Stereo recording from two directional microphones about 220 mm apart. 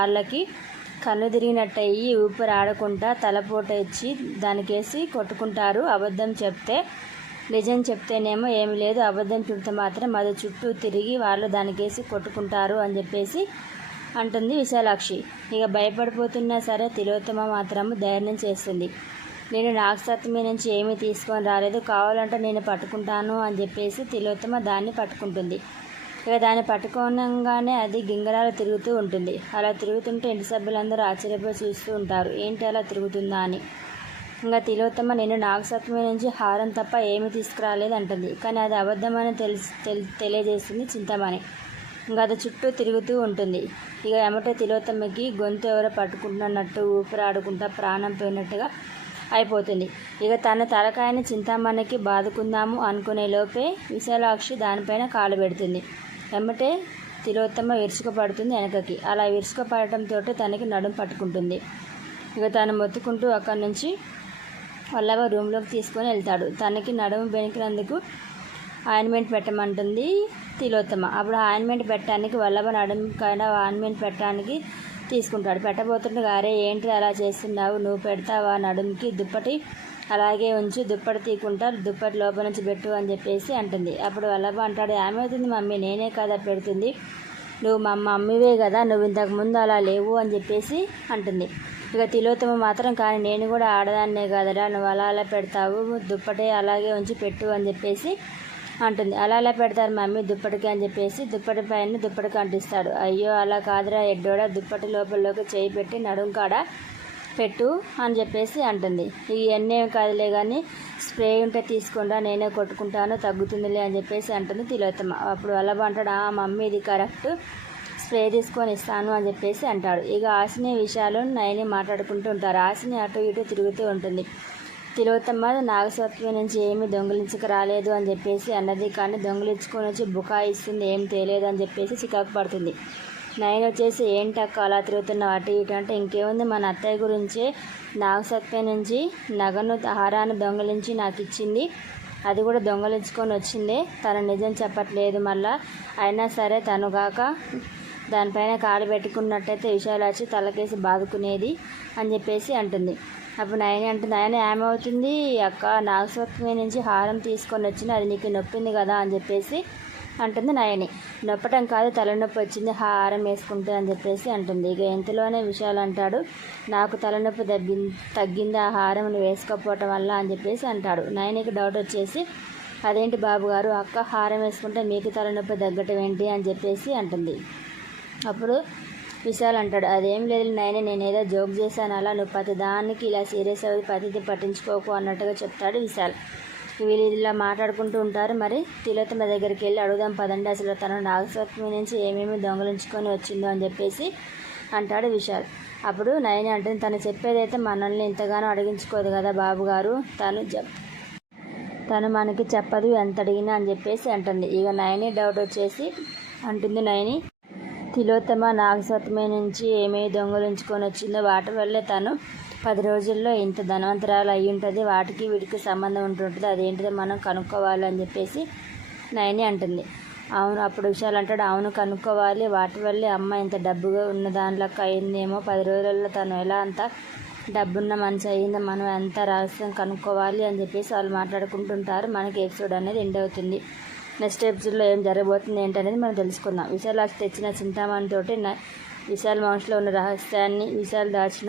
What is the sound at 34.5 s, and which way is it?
A woman's voice, 20° right (ahead or behind).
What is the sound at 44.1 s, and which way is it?
A woman's voice, 20° right (ahead or behind).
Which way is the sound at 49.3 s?
20° right (ahead or behind).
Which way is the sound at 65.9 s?
20° right (ahead or behind).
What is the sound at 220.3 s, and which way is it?
A woman's voice, 20° right (ahead or behind).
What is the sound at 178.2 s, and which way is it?
A woman's voice, 15° right (ahead or behind).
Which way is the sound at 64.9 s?
20° right (ahead or behind).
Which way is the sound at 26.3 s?
20° right (ahead or behind).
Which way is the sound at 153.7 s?
20° right (ahead or behind).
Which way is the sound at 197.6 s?
15° right (ahead or behind).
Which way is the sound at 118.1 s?
20° right (ahead or behind).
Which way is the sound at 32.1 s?
20° right (ahead or behind).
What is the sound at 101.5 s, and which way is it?
A woman's voice, 20° right (ahead or behind).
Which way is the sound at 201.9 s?
20° right (ahead or behind).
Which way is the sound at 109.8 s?
20° right (ahead or behind).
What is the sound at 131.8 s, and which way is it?
A woman's voice, 25° right (ahead or behind).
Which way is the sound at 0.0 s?
15° right (ahead or behind).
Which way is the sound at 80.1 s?
20° right (ahead or behind).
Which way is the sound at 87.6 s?
25° right (ahead or behind).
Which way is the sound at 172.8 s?
15° right (ahead or behind).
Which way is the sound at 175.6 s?
15° right (ahead or behind).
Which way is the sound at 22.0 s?
20° right (ahead or behind).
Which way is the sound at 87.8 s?
20° right (ahead or behind).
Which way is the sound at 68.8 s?
20° right (ahead or behind).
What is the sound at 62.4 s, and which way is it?
A woman's voice, 20° right (ahead or behind).